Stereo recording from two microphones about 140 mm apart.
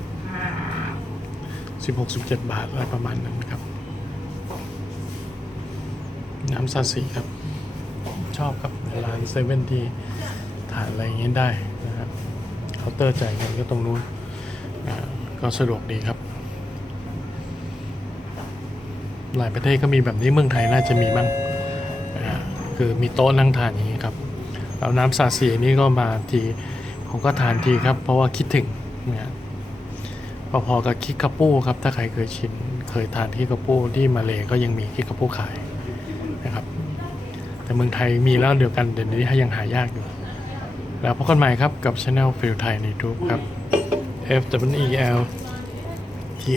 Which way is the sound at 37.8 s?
5° left (ahead or behind).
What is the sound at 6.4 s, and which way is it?
Speech, 5° left (ahead or behind).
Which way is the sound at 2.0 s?
10° left (ahead or behind).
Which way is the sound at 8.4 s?
5° left (ahead or behind).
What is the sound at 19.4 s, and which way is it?
Speech, centre (ahead or behind).